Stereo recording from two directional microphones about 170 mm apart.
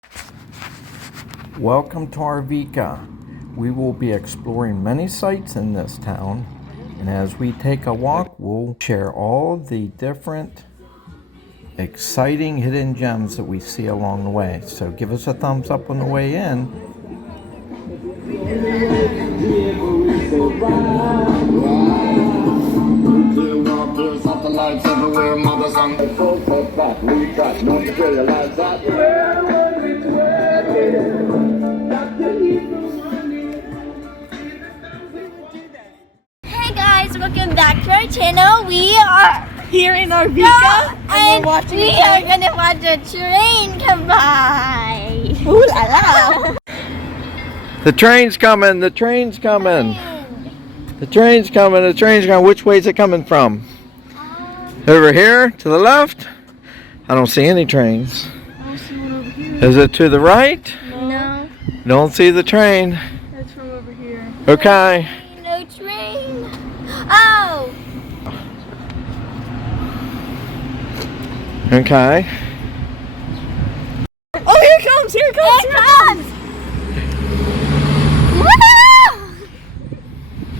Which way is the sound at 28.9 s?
45° right (ahead or behind).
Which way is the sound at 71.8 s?
20° right (ahead or behind).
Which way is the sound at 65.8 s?
25° right (ahead or behind).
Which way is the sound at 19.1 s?
80° right.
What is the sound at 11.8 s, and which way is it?
Speech, 35° left (ahead or behind).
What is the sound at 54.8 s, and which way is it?
Speech, 15° right (ahead or behind).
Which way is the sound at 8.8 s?
30° left (ahead or behind).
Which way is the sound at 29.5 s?
55° right (ahead or behind).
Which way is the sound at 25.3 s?
65° right (ahead or behind).